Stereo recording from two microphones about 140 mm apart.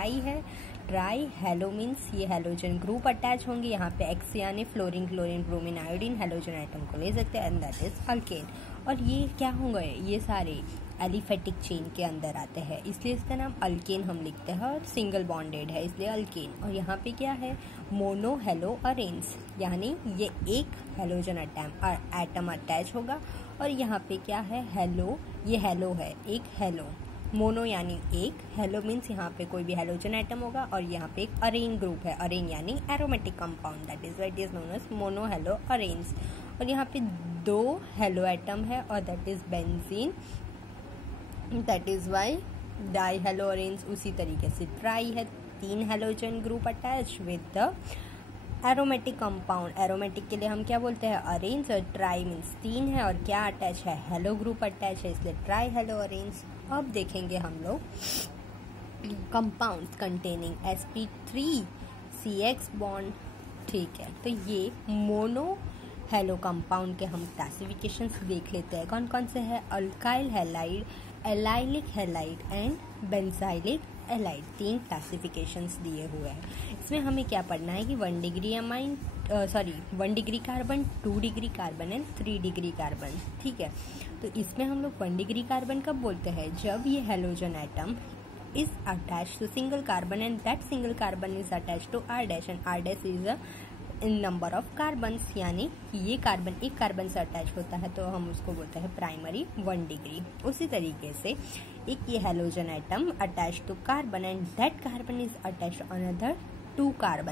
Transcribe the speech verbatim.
Dry है, dry hello means ये halogen group attach होंगे। यहाँ पे एक्स यानी fluorine, chlorine, bromine, iodine halogen item को ले सकते हैं एंड दैट इज अल्केन। और ये क्या होंगे, ये सारे एलिफेटिक चेन के अंदर आते हैं, इसलिए इसका नाम अल्केन हम लिखते हैं। और सिंगल बॉन्डेड है इसलिए अल्केन। और यहाँ पे क्या है, मोनो हेलो अरेन्स, यानी ये एक हेलोजन एटम एटम अटैच होगा। और यहाँ पे क्या है, हेलो, ये हेलो है, एक हेलो, मोनो यानी एक, हेलो मीन्स यहाँ पे कोई भी हेलोजन एटम होगा। और यहाँ पे एक अरेन ग्रुप है, अरेन यानी aromatic compound, that is what is known as mono hello arenes. और यहाँ पे दो हेलो एटम है और that is benzene, that is why die hello arenes. उसी तरीके से ट्राई है, तीन halogen group attach with the aromatic compound. Aromatic के लिए हम क्या बोलते हैं, अरेन्स। और ट्राई मीन्स तीन है और क्या अटैच है, हेलो ग्रुप अटैच है, इसलिए ट्राई हेलो अरेन्स। अब देखेंगे हम लोग compounds containing S P three C x bond. ठीक है, तो ये मोनो हेलो कंपाउंड के हम क्लासिफिकेशंस देख लेते हैं। कौन कौन से है, alkyl halide, allylic halide and benzylic halide, तीन क्लासिफिकेशंस दिए हुए हैं। इसमें हमें क्या पढ़ना है कि one degree amine sorry one degree carbon, two degree carbon and three degree carbon. ठीक है, तो इसमें हम लोग वन डिग्री कार्बन कब बोलते हैं, जब ये halogen atom is attached to single carbon and that single carbon is attached to R dash and R dash is a in number of carbons, यानी कि ये कार्बन एक कार्बन से अटैच होता है तो हम उसको बोलते हैं प्राइमरी वन डिग्री। उसी तरीके से एक ये halogen atom attach to carbon and that carbon is attach to another to carbon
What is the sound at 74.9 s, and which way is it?
A woman's voice, 10° left (ahead or behind).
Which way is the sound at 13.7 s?
40° right (ahead or behind).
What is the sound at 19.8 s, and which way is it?
A woman's voice, 40° right (ahead or behind).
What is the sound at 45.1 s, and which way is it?
A child's voice, 30° right (ahead or behind).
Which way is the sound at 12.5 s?
45° right (ahead or behind).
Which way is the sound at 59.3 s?
15° left (ahead or behind).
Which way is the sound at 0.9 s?
15° left (ahead or behind).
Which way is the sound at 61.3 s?
35° right (ahead or behind).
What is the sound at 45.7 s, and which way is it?
A woman's voice, 10° left (ahead or behind).